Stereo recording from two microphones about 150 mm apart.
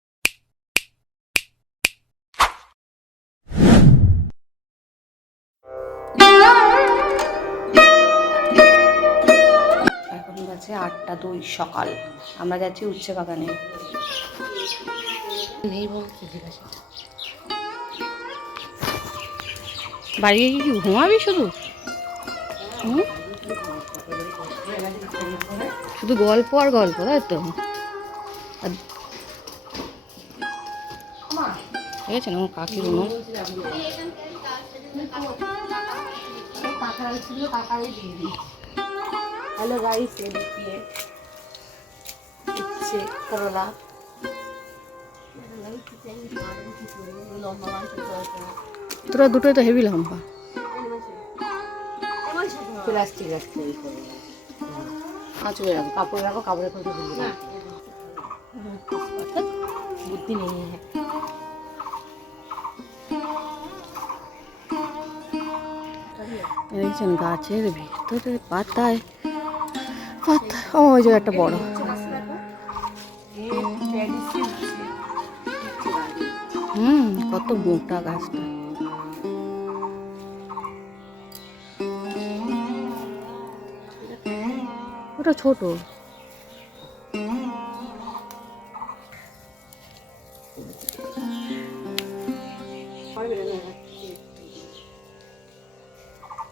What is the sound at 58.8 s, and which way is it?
Music, centre (ahead or behind).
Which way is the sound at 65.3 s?
Centre (ahead or behind).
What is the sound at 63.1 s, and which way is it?
Music, centre (ahead or behind).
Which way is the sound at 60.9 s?
Centre (ahead or behind).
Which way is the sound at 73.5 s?
Centre (ahead or behind).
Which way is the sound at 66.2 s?
Centre (ahead or behind).